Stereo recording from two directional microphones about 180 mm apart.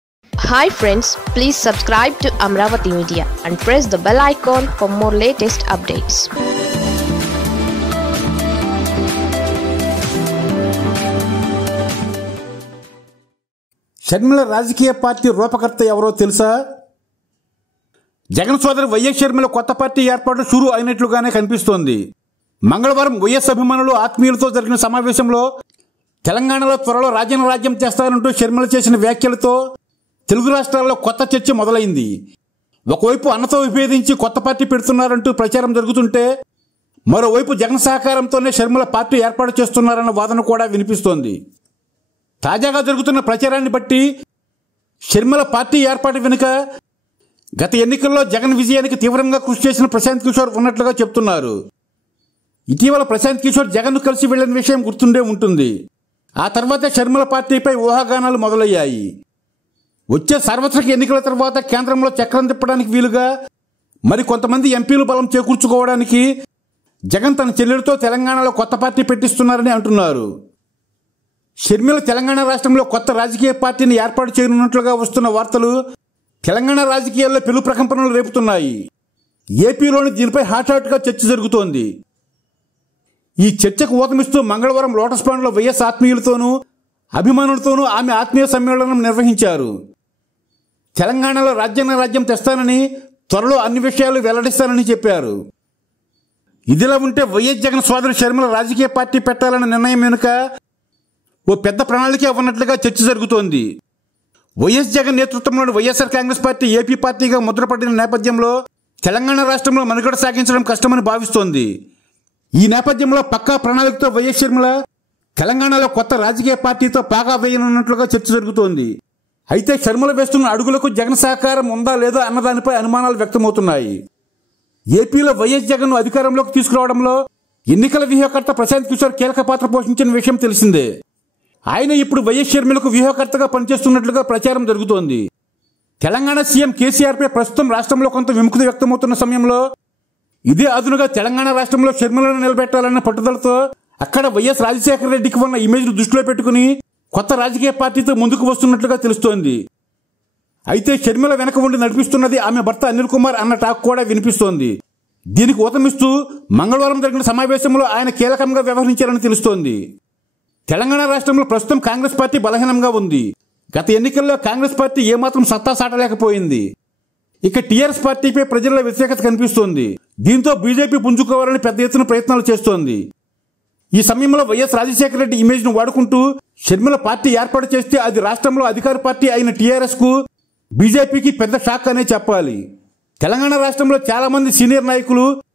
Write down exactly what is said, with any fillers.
Hi friends, please subscribe to Amravati Media and press the bell icon for more latest updates. Sharmila రాజకీయ party రూపకర్త ఎవరో తెలుసా? జగన్ సోదరి YS Sharmila కొత్త party ఏర్పాటు షురూ అయినట్లుగానే కనిపిస్తోంది. మంగళవారం వైఎస్ అభిమానులు ఆత్మీయులతో జరిగిన సమావేశంలో తెలంగాణలో త్వరలో రాజ్యాంగ రాజ్యం చేస్తారంటూ షర్మిల చేసిన వ్యాఖ్యలతో తెలుగు రాష్ట్రాల్లో కొత్త చర్చ మొదలైంది. ఒకవైపు అన్నతో విభేదించి కొత్త పార్టీ పెడుతున్నారంటూ ప్రచారం జరుగుతుంటే, మరోవైపు జగన్ సహకారంతోనే షర్మిల పార్టీ ఏర్పాటు చేస్తున్నారన్న వాదన కూడా వినిపిస్తోంది. తాజాగా జరుగుతున్న ప్రచారాన్ని బట్టి షర్మిల పార్టీ ఏర్పాటు వెనుక గత ఎన్నికల్లో జగన్ విజయానికి తీవ్రంగా కృషి చేసిన ప్రశాంత్ కిషోర్ ఉన్నట్లుగా చెప్తున్నారు. ఇటీవల ప్రశాంత్ కిషోర్ జగన్ కలిసి వెళ్లిన విషయం గుర్తుండే ఉంటుంది. ఆ తర్వాత షర్మిల పార్టీపై ఊహాగానాలు మొదలయ్యాయి. వచ్చే సార్వత్రిక ఎన్నికల తర్వాత కేంద్రంలో చక్రం తిప్పడానికి వీలుగా మరి కొంతమంది ఎంపీలు బలం చేకూర్చుకోవడానికి జగన్ తన చెల్లెలతో తెలంగాణలో కొత్త పార్టీ పెట్టిస్తున్నారని అంటున్నారు. షర్మిల తెలంగాణ రాష్ట్రంలో కొత్త రాజకీయ పార్టీని ఏర్పాటు చేయనున్నట్లుగా వస్తున్న వార్తలు తెలంగాణ రాజకీయాల్లో పెను ప్రకంపనలు రేపుతున్నాయి. ఏపీలోని దీనిపై హాట్ హాట్గా చర్చ జరుగుతోంది. ఈ చర్చకు ఊతమిస్తూ మంగళవారం లోటస్ పాండ్లో వైఎస్ ఆత్మీయులతోనూ అభిమానులతోనూ ఆమె ఆత్మీయ సమ్మేళనం నిర్వహించారు. తెలంగాణలో రాజ్యాంగ రాజ్యం తెస్తానని, త్వరలో అన్ని విషయాలు వెల్లడిస్తానని చెప్పారు. ఇదిలా ఉంటే వైఎస్ జగన్ సోదరి షర్మిల రాజకీయ పార్టీ పెట్టాలన్న నిర్ణయం వెనుక ఓ పెద్ద ప్రణాళిక ఉన్నట్లుగా చర్చ జరుగుతోంది. వైఎస్ జగన్ నేతృత్వంలోని వైఎస్ఆర్ కాంగ్రెస్ పార్టీ ఏపీ పార్టీగా ముద్రపడిన నేపథ్యంలో తెలంగాణ రాష్ట్రంలో మనుగడ సాగించడం కష్టమని భావిస్తోంది. ఈ నేపథ్యంలో పక్కా ప్రణాళికతో వైఎస్ షర్మిల తెలంగాణలో కొత్త రాజకీయ పార్టీతో పాగా వేయనున్నట్లుగా చర్చ జరుగుతోంది. అయితే షర్మిల వేస్తున్న అడుగులకు జగన్ సహకారం ఉందా లేదా అన్నదానిపై అనుమానాలు వ్యక్తమవుతున్నాయి. ఏపీలో వైఎస్ జగన్ ను అధికారంలోకి తీసుకురావడంలో ఎన్నికల వ్యూహకర్త ప్రశాంత్ కిషోర్ కీలక పాత్ర పోషించిన విషయం తెలిసిందే. ఆయన ఇప్పుడు వైఎస్ షర్మిలకు వ్యూహకర్తగా పనిచేస్తున్నట్లుగా ప్రచారం జరుగుతోంది. తెలంగాణ సీఎం కేసీఆర్ పై ప్రస్తుతం రాష్ట్రంలో కొంత విముఖత వ్యక్తమవుతున్న సమయంలో ఇదే అదునుగా తెలంగాణ రాష్ట్రంలో షర్మిలను నిలబెట్టాలన్న పట్టుదలతో అక్కడ వైఎస్ రాజశేఖర రెడ్డికి ఉన్న ఇమేజ్ ను దృష్టిలో పెట్టుకుని కొత్త రాజకీయ పార్టీతో ముందుకు వస్తున్నట్లుగా తెలుస్తోంది. అయితే షర్మిల వెనక ఉండి నడిపిస్తున్నది ఆమె భర్త అనిల్ కుమార్ అన్న టాక్ కూడా వినిపిస్తోంది. దీనికి ఊతమిస్తూ మంగళవారం జరిగిన సమావేశంలో ఆయన కీలకంగా వ్యవహరించారని తెలుస్తోంది. తెలంగాణ రాష్ట్రంలో ప్రస్తుతం కాంగ్రెస్ పార్టీ బలహీనంగా ఉంది. గత ఎన్నికల్లో కాంగ్రెస్ పార్టీ ఏమాత్రం సత్తా సాటలేకపోయింది. ఇక టీఆర్ఎస్ పార్టీపై ప్రజల్లో వ్యతిరేకత కనిపిస్తోంది. దీంతో బీజేపీ పుంజుకోవాలని పెద్ద ఎత్తున ప్రయత్నాలు చేస్తోంది. ఈ సమయంలో వైఎస్ రాజశేఖర రెడ్డి ఇమేజ్ ను వాడుకుంటూ షర్మిల పార్టీ ఏర్పాటు చేస్తే అది రాష్ట్రంలో అధికార పార్టీ అయిన టీఆర్ఎస్ కు బీజేపీకి పెద్ద షాక్ అనే చెప్పాలి. తెలంగాణ రాష్ట్రంలో చాలా మంది సీనియర్ నాయకులు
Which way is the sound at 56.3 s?
5° left (ahead or behind).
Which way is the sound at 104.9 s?
10° left (ahead or behind).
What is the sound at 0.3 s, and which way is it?
Speech, centre (ahead or behind).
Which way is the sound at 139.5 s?
5° left (ahead or behind).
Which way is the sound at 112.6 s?
30° left (ahead or behind).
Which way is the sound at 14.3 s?
20° left (ahead or behind).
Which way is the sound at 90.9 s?
5° left (ahead or behind).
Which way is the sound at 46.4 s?
5° left (ahead or behind).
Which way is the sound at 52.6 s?
5° left (ahead or behind).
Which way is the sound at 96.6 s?
10° left (ahead or behind).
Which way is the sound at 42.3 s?
Centre (ahead or behind).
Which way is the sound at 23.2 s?
Centre (ahead or behind).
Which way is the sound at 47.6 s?
5° left (ahead or behind).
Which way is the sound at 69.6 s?
5° left (ahead or behind).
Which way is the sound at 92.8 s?
5° left (ahead or behind).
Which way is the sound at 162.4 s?
10° left (ahead or behind).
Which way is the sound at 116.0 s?
30° left (ahead or behind).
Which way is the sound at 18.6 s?
Centre (ahead or behind).